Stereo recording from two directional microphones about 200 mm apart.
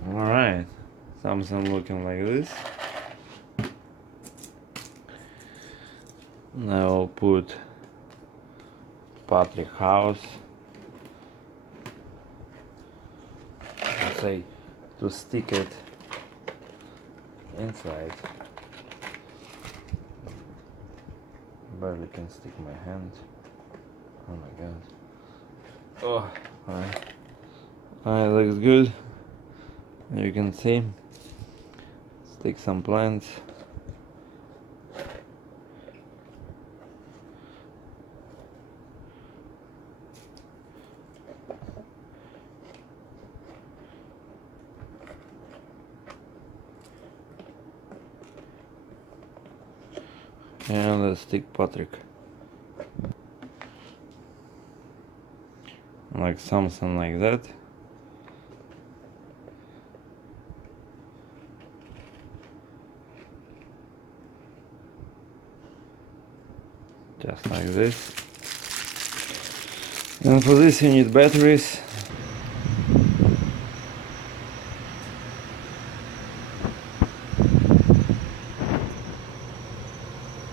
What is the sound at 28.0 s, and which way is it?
Speech, 25° right (ahead or behind).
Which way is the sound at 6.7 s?
30° right (ahead or behind).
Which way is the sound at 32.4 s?
25° right (ahead or behind).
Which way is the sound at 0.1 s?
30° right (ahead or behind).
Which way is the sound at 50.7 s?
25° right (ahead or behind).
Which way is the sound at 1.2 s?
35° right (ahead or behind).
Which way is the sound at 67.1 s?
35° right (ahead or behind).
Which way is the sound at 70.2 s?
40° right (ahead or behind).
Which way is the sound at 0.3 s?
45° right (ahead or behind).